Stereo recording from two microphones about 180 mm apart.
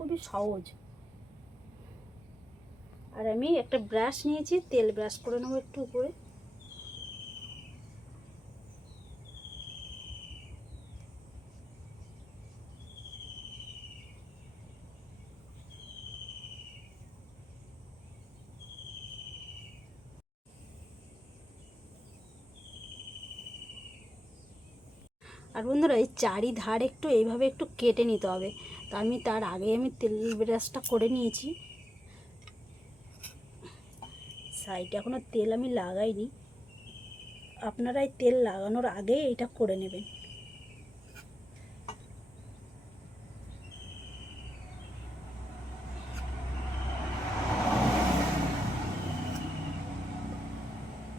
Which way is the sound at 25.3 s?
Centre (ahead or behind).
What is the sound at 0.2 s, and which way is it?
A woman's voice, centre (ahead or behind).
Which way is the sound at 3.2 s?
5° left (ahead or behind).